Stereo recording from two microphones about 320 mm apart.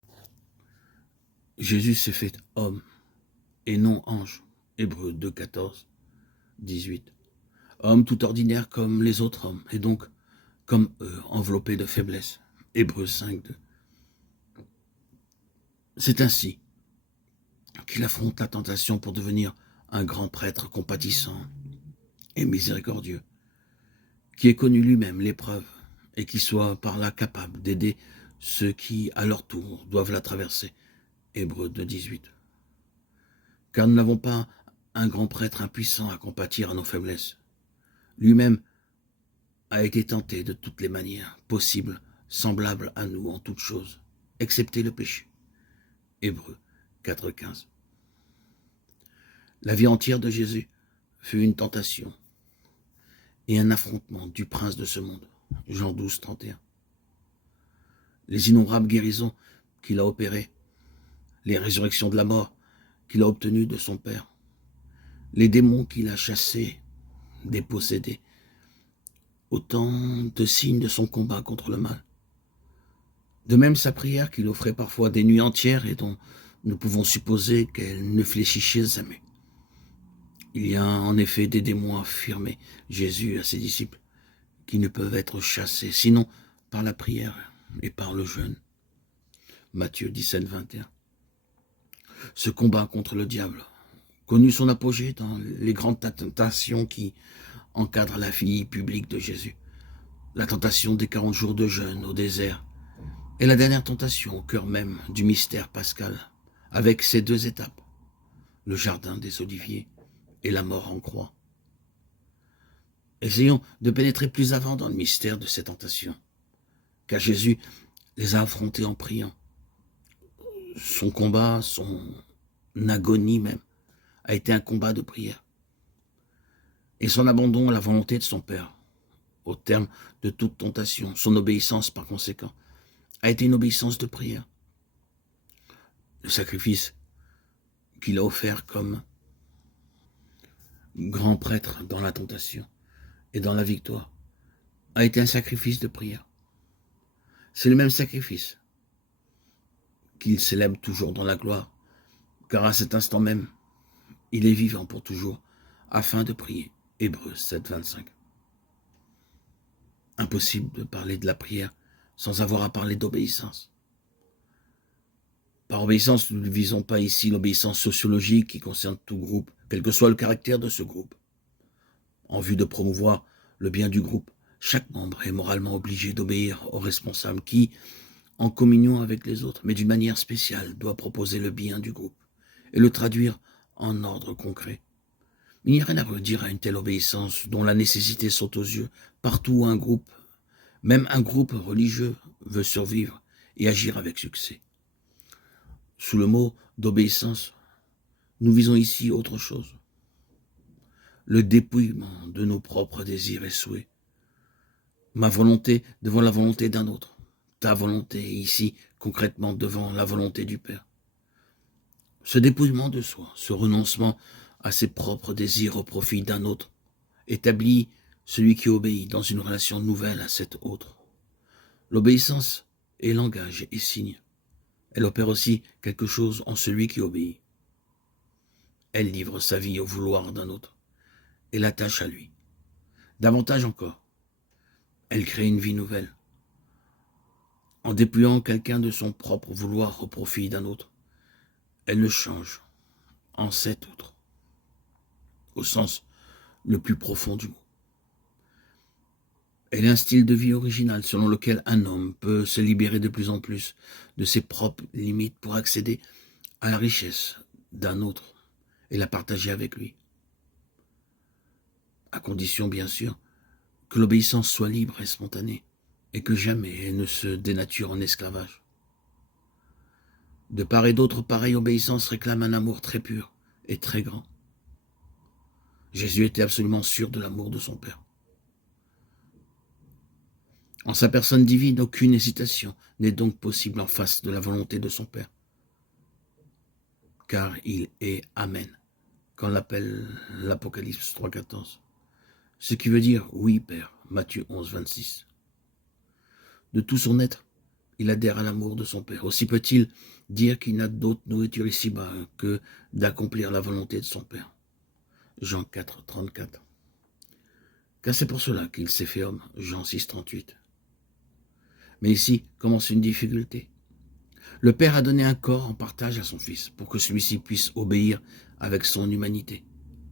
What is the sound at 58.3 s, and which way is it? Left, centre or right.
Speech, left.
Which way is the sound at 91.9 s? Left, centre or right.
Left.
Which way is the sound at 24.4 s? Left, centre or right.
Left.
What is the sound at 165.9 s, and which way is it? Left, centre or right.
Speech, left.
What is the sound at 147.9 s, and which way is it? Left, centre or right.
Speech, left.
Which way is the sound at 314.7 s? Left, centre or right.
Left.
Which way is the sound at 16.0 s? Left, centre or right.
Left.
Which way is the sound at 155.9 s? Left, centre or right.
Left.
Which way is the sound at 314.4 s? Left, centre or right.
Left.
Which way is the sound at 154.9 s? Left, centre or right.
Left.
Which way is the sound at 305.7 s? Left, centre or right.
Left.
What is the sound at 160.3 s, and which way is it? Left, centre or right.
Speech, left.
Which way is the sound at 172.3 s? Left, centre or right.
Left.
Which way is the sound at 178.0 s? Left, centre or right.
Left.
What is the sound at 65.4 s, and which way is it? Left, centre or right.
Speech, left.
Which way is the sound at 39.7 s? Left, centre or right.
Left.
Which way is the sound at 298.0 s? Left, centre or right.
Left.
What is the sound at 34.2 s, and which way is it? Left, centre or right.
Speech, left.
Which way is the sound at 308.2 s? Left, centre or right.
Left.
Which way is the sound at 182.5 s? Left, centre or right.
Left.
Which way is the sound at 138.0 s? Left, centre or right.
Left.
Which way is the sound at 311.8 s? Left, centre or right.
Left.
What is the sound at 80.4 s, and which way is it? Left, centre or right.
Speech, left.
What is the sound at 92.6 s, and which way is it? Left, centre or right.
Speech, left.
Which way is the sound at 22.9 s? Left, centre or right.
Left.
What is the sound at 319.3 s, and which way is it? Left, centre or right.
Speech, left.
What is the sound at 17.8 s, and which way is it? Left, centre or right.
Speech, left.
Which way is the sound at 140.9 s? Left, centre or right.
Left.